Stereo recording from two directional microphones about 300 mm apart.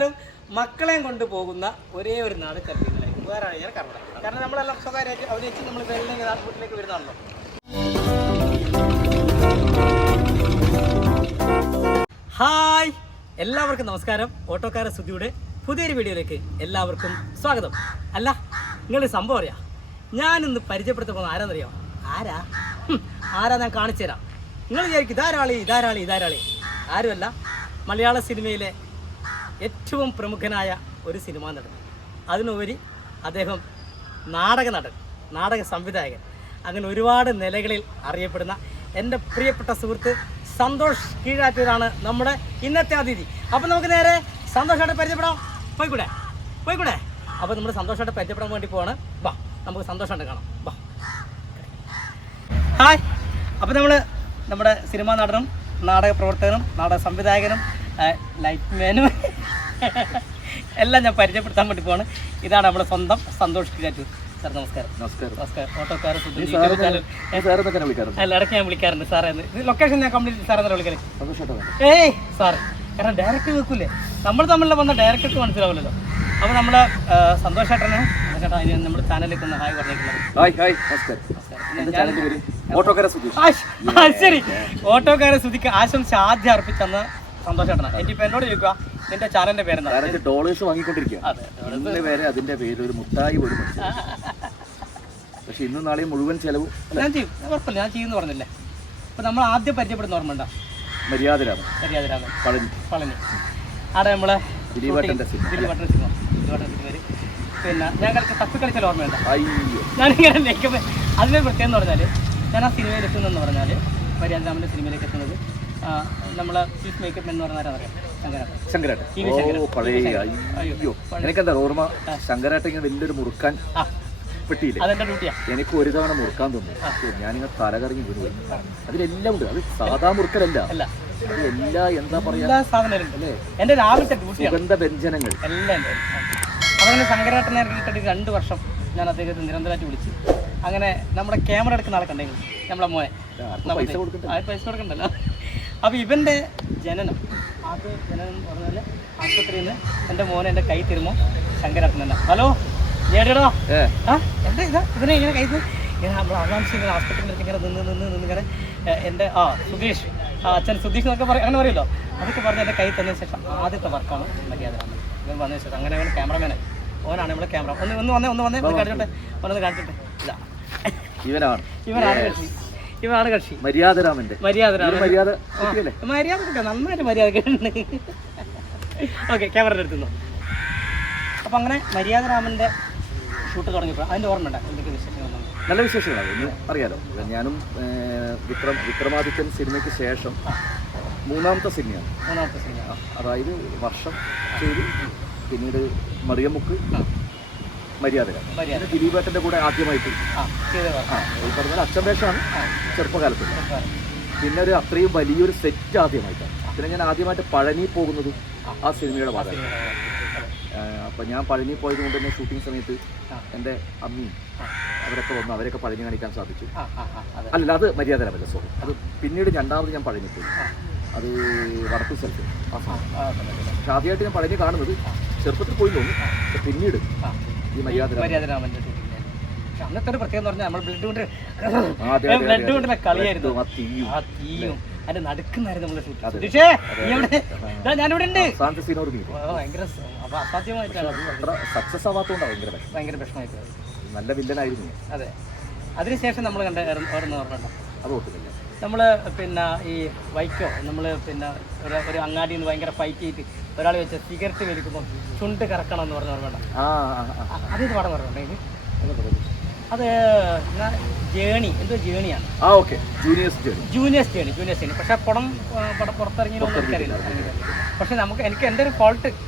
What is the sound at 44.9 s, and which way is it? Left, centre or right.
Speech, centre.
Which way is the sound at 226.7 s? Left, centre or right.
Centre.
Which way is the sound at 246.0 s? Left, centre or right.
Centre.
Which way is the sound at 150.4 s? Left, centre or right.
Centre.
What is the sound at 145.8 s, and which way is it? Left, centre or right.
Speech, centre.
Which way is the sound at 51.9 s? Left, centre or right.
Centre.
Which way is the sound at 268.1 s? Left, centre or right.
Centre.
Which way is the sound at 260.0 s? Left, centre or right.
Centre.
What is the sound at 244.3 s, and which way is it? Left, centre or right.
Speech, centre.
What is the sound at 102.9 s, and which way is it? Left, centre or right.
Speech, centre.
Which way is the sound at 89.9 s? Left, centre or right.
Centre.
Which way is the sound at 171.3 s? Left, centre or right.
Centre.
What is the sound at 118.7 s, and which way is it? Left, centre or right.
Speech, centre.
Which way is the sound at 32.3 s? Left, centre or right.
Centre.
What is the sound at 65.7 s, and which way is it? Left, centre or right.
Speech, centre.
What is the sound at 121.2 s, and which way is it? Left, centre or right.
Speech, centre.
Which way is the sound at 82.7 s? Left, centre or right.
Centre.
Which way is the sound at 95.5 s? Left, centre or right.
Centre.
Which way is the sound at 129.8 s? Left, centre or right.
Centre.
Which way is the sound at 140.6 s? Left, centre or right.
Centre.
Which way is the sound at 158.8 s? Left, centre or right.
Centre.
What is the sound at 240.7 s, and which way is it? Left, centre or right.
Speech, centre.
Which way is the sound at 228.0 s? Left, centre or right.
Centre.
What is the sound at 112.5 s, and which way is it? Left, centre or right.
Speech, centre.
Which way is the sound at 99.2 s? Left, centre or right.
Centre.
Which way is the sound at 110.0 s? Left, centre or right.
Centre.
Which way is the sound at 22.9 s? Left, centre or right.
Centre.